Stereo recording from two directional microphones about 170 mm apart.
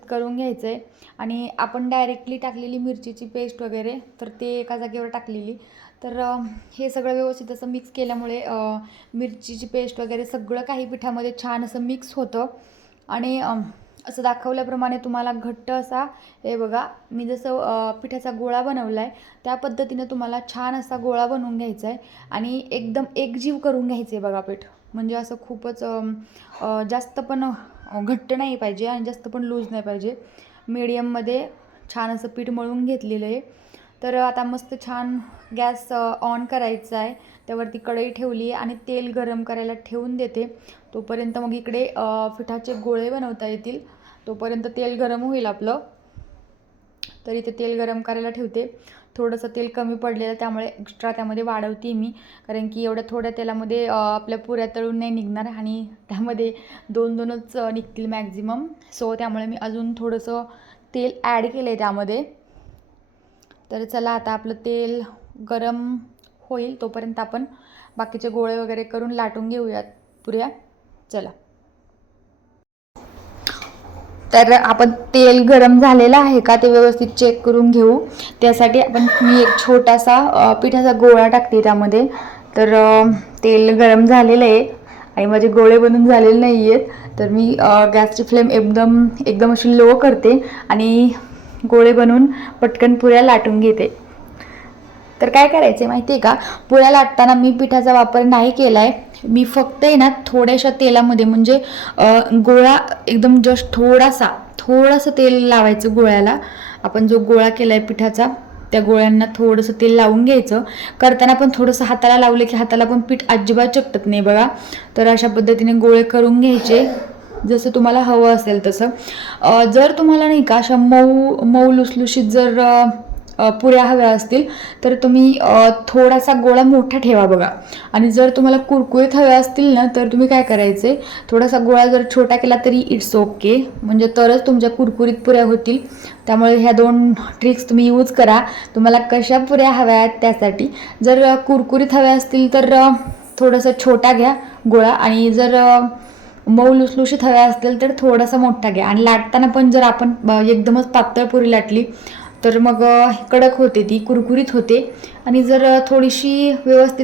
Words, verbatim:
करून घ्यायचं आहे. आणि आपण डायरेक्टली टाकलेली मिरचीची पेस्ट वगैरे तर ते एका जागेवर टाकलेली, तर हे सगळं व्यवस्थित असं मिक्स केल्यामुळे मिरचीची पेस्ट वगैरे सगळं काही पिठामध्ये छान असं मिक्स होतं. आणि असं दाखवल्याप्रमाणे तुम्हाला घट्ट असा, हे बघा मी जसं पिठाचा गोळा बनवला आहे त्या पद्धतीने तुम्हाला छान असा गोळा बनवून घ्यायचा आहे. आणि एकदम एकजीव करून घ्यायचं आहे बघा पीठ, म्हणजे असं खूपच जास्त पण घट्ट नाही पाहिजे आणि जास्त पण लूज नाही पाहिजे, मीडियममध्ये छान असं पीठ मळून घेतलेलं आहे. तर आता मस्त छान गॅस ऑन करायचा आहे, त्यावरती कढई ठेवली आणि तेल गरम करायला ठेवून देते. तोपर्यंत मग इकडे पिठाचे गोळे बनवता येतील, तोपर्यंत तेल गरम होईल आपलं. तर इथे तेल गरम करायला ठेवते. थोडंसं तेल कमी पडलेलं त्यामुळे एक्स्ट्रा त्यामध्ये वाढवते मी, कारण की एवढ्या थोड्या तेलामध्ये आपल्या पुऱ्या तळून नाही निघणार आणि त्यामध्ये दोन दोनच निघतील मॅक्झिमम. सो त्यामुळे मी अजून थोडंसं तेल ॲड केलं आहे त्यामध्ये. तर चला आता आपलं तेल गरम होईल तोपर्यंत आपण बाकीचे गोळे वगैरे करून लाटून घेऊयात पुऱ्या. चला, तर आपण तेल गरम झालेलं आहे का ते व्यवस्थित चेक करून घेऊ. त्यासाठी आपण मी एक छोटासा पिठाचा गोळा टाकते त्यामध्ये. तर तेल गरम झालेलं आहे आणि माझे गोळे बनून झालेले नाही आहेत, तर मी गॅसची फ्लेम एकदम एकदम अशी लो करते आणि गोळे बनवून पटकन पुऱ्या लाटून घेते. तर काय करायचं आहे माहिती आहे का, पुऱ्या लाटताना मी पिठाचा वापर नाही केला आहे. मी फक्त आहे ना थोड्याशा तेलामध्ये, म्हणजे गोळा एकदम जस्ट थोडासा थोडंसं तेल लावायचं गोळ्याला. आपण जो गोळा केला आहे पिठाचा त्या गोळ्यांना थोडंसं तेल लावून घ्यायचं. करताना पण थोडंसं हाताला लावलं की हाताला पण पीठ अजिबात चटत नाही बघा. तर अशा पद्धतीने गोळे करून घ्यायचे जसं तुम्हाला हवं असेल तसं. जर तुम्हाला नाही का अशा मऊ मऊ लुसलुशीत जर पुऱ्या हव्या असतील तर तुम्ही थोडासा गोळा मोठा ठेवा बघा. आणि जर तुम्हाला कुरकुरीत हव्या असतील ना तर तुम्ही काय करायचे, थोडासा गोळा जर छोटा केला तरी इट्स ओके, म्हणजे तरच तुमच्या कुरकुरीत पुऱ्या होतील. त्यामुळे ह्या दोन ट्रिक्स तुम्ही यूज करा तुम्हाला कशा पुऱ्या हव्या आहेत त्यासाठी. जर कुरकुरीत हव्या असतील तर थोडासा छोटा घ्या गोळा, आणि जर मऊ लुसलुशीत हव्या असतील तर थोडासा मोठा घ्या. आणि लाटताना पण जर आपण एकदमच पातळ पुरी लाटली तर मग कडक होते, ती कुरकुरीत होते. आणि जर थोडीशी व्यवस्थित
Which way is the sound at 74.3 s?
20° right (ahead or behind).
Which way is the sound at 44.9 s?
20° right (ahead or behind).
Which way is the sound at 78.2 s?
40° right (ahead or behind).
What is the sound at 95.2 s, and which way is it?
A woman's voice, 10° right (ahead or behind).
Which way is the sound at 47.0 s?
20° right (ahead or behind).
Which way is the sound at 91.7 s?
Centre (ahead or behind).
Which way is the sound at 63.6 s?
25° right (ahead or behind).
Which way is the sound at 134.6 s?
30° right (ahead or behind).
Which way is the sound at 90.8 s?
10° left (ahead or behind).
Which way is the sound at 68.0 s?
15° right (ahead or behind).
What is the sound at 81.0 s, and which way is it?
Speech, 10° right (ahead or behind).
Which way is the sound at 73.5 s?
15° right (ahead or behind).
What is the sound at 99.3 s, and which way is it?
A woman's voice, 45° right (ahead or behind).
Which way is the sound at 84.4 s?
15° left (ahead or behind).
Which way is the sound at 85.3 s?
5° right (ahead or behind).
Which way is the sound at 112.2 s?
35° right (ahead or behind).